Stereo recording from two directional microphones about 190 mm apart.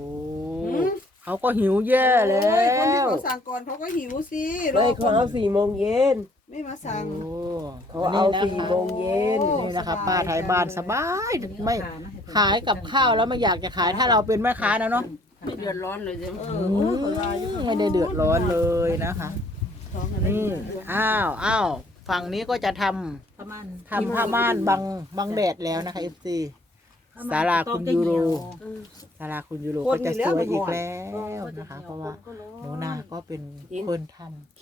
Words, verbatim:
เขาก็หิวแย่แล้วคนที่เขาสั่งก่อนเขาก็หิวสิไม่เขาเอาสี่โมงเย็นไม่มาสั่งเขาเอาสี่โมงเย็นนี่นะครับป้าไทยบ้านสบายไม่ขายกับข้าวแล้วไม่อยากจะขายถ้าเราเป็นแม่ค้านะเนาะไม่เดือดร้อนเลยใช่ไหมไม่ได้เดือดร้อนเลยนะคะนี่อ้าวอ้าวฝั่งนี้ก็จะทำทำผ้าม่านบังบังแดดแล้วนะคะเอฟซีศาลาคุณยูโรศาลาคุณยูโรก็จะสวยอีกแล้วนะคะเพราะว่าหนูนาก็เป็นคนท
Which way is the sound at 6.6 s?
40° left (ahead or behind).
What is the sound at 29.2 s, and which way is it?
Speech, 10° right (ahead or behind).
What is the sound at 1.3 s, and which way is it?
A woman's voice, 10° right (ahead or behind).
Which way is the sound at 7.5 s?
20° right (ahead or behind).